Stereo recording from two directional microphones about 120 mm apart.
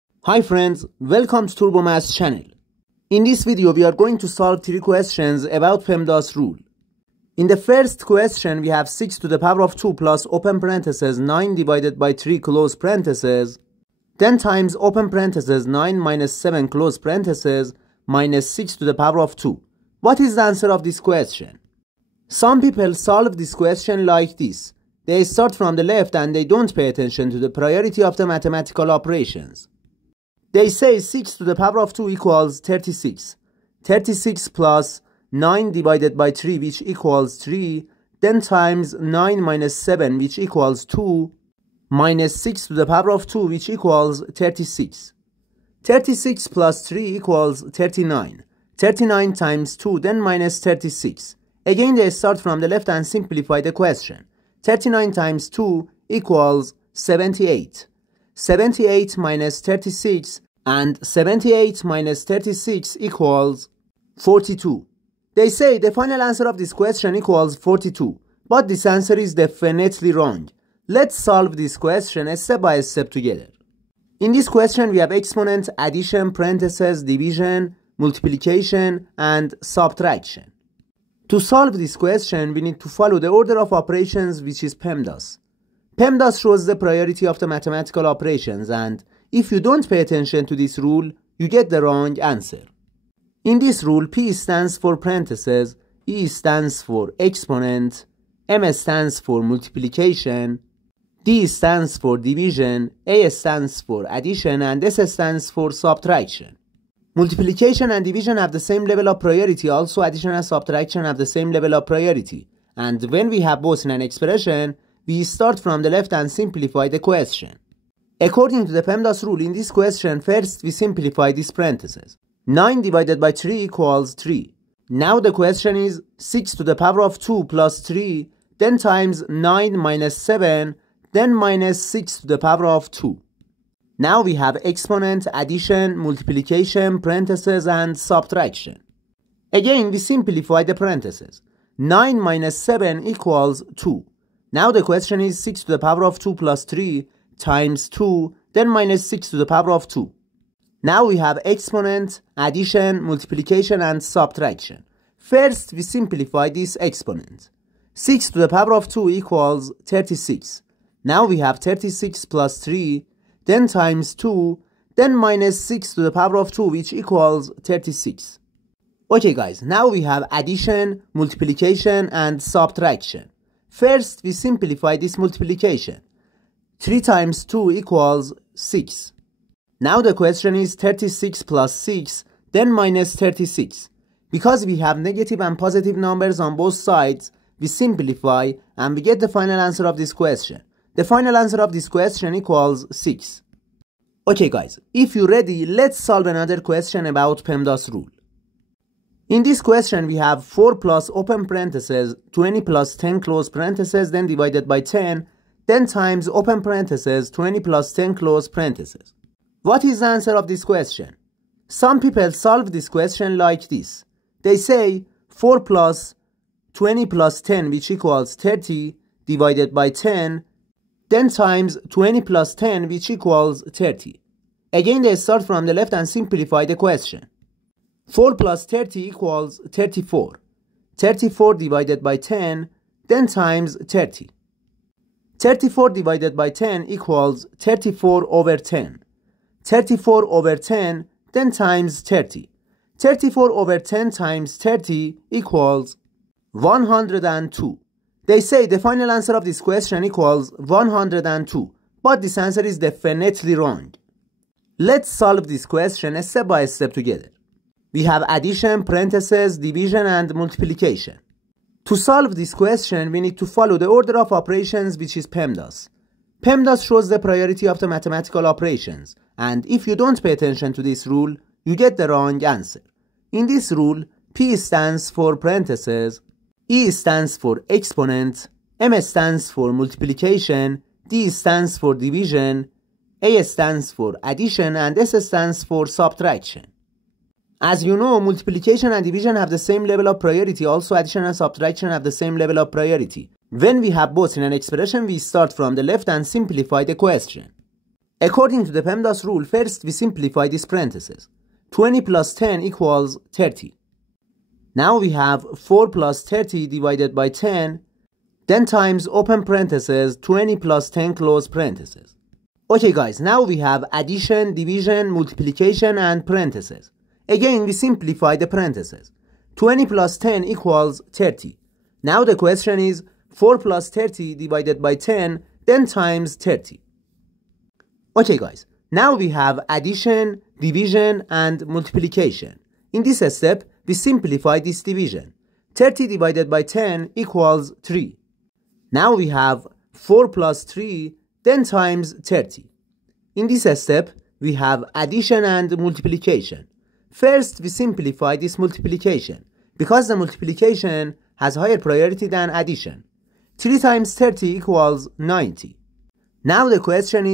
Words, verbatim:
Hi friends, welcome to TurboMaths channel. In this video we are going to solve three questions about PEMDAS rule. In the first question we have six to the power of two plus open parentheses nine divided by three close parentheses, then times open parentheses nine minus seven close parentheses minus six to the power of two. What is the answer of this question? Some people solve this question like this. They start from the left and they don't pay attention to the priority of the mathematical operations. They say six to the power of two equals thirty-six. thirty-six plus nine divided by three, which equals three, then times nine minus seven, which equals two, minus six to the power of two, which equals thirty-six. thirty-six plus three equals thirty-nine. thirty-nine times two, then minus thirty-six. Again they start from the left and simplify the question. thirty-nine times two equals seventy-eight. seventy-eight minus thirty-six, and seventy-eight minus thirty-six equals forty-two. They say the final answer of this question equals forty-two, but this answer is definitely wrong. Let's solve this question step by step together. In this question we have exponent, addition, parentheses, division, multiplication, and subtraction. To solve this question we need to follow the order of operations, which is PEMDAS. PEMDAS shows the priority of the mathematical operations, and if you don't pay attention to this rule, you get the wrong answer. In this rule, P stands for parentheses, E stands for exponent, M stands for multiplication, D stands for division, A stands for addition, and S stands for subtraction. Multiplication and division have the same level of priority, also addition and subtraction have the same level of priority. And when we have both in an expression, we start from the left and simplify the question. According to the PEMDAS rule, in this question, first we simplify these parentheses. nine divided by three equals three. Now the question is six to the power of two plus three, then times nine minus seven, then minus six to the power of two. Now we have exponent, addition, multiplication, parentheses, and subtraction. Again we simplify the parentheses. nine minus seven equals two. Now the question is six to the power of two plus three times two, then minus six to the power of two. Now we have exponent, addition, multiplication, and subtraction. First we simplify this exponent. six to the power of two equals thirty-six. Now we have thirty-six plus three, then times two, then minus six to the power of two, which equals thirty-six. Okay guys, now we have addition, multiplication, and subtraction. First we simplify this multiplication. three times two equals six. Now the question is thirty-six plus six, then minus thirty-six. Because we have negative and positive numbers on both sides, we simplify and we get the final answer of this question. The final answer of this question equals six. Okay guys, if you're ready, let's solve another question about PEMDAS rule. In this question, we have four plus open parentheses, twenty plus ten close parentheses, then divided by ten, then times open parentheses, twenty plus ten close parentheses. What is the answer of this question? Some people solve this question like this. They say four plus twenty plus ten, which equals thirty, divided by ten, then times twenty plus ten, which equals thirty. Again, they start from the left and simplify the question. four plus thirty equals thirty-four. thirty-four divided by ten, then times thirty. thirty-four divided by ten equals thirty-four over ten. thirty-four over ten, then times thirty. thirty-four over ten times thirty equals one hundred two. They say the final answer of this question equals one hundred two, but this answer is definitely wrong. Let's solve this question step by step together. We have addition, parentheses, division, and multiplication. To solve this question, we need to follow the order of operations, which is PEMDAS. PEMDAS shows the priority of the mathematical operations, and if you don't pay attention to this rule, you get the wrong answer. In this rule, P stands for parentheses, E stands for exponent, M stands for multiplication, D stands for division, A stands for addition, and S stands for subtraction. As you know, multiplication and division have the same level of priority, also addition and subtraction have the same level of priority. When we have both in an expression, we start from the left and simplify the question. According to the PEMDAS rule, first we simplify this parentheses. twenty plus ten equals thirty. Now we have four plus thirty divided by ten, then times open parentheses, twenty plus ten close parentheses. Okay guys, now we have addition, division, multiplication, and parentheses. Again, we simplify the parentheses. twenty plus ten equals thirty. Now the question is four plus thirty divided by ten, then times thirty. Okay guys, now we have addition, division, and multiplication. In this step, we simplify this division. thirty divided by ten equals three. Now we have four plus three, then times thirty. In this step, we have addition and multiplication. First, we simplify this multiplication, because the multiplication has higher priority than addition. three times thirty equals ninety. Now the question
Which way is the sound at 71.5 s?
25° right (ahead or behind).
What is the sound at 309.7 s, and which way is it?
A woman's voice, 35° right (ahead or behind).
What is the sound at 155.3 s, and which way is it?
Speech, 25° right (ahead or behind).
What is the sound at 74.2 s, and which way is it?
Speech, 25° right (ahead or behind).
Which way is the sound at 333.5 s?
25° right (ahead or behind).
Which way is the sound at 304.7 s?
30° right (ahead or behind).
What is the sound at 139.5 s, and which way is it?
A woman's voice, 35° right (ahead or behind).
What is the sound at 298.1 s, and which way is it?
Speech, 30° right (ahead or behind).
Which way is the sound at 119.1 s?
30° right (ahead or behind).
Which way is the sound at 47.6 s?
30° right (ahead or behind).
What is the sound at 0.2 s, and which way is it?
Speech, 45° right (ahead or behind).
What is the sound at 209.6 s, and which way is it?
Speech, 40° right (ahead or behind).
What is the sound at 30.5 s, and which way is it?
Speech, 35° right (ahead or behind).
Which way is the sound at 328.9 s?
25° right (ahead or behind).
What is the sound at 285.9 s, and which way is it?
Speech, 35° right (ahead or behind).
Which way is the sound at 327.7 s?
30° right (ahead or behind).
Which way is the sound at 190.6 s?
25° right (ahead or behind).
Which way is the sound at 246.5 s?
30° right (ahead or behind).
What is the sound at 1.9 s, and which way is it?
Speech, 40° right (ahead or behind).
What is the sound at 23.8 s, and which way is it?
Speech, 35° right (ahead or behind).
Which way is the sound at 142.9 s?
25° right (ahead or behind).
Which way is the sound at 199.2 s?
30° right (ahead or behind).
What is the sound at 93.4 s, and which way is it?
Speech, 25° right (ahead or behind).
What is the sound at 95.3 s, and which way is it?
Speech, 35° right (ahead or behind).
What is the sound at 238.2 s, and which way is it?
Speech, 35° right (ahead or behind).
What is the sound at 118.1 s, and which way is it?
Speech, 40° right (ahead or behind).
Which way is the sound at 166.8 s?
25° right (ahead or behind).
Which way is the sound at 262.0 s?
30° right (ahead or behind).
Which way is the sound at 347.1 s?
25° right (ahead or behind).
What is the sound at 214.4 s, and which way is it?
Speech, 30° right (ahead or behind).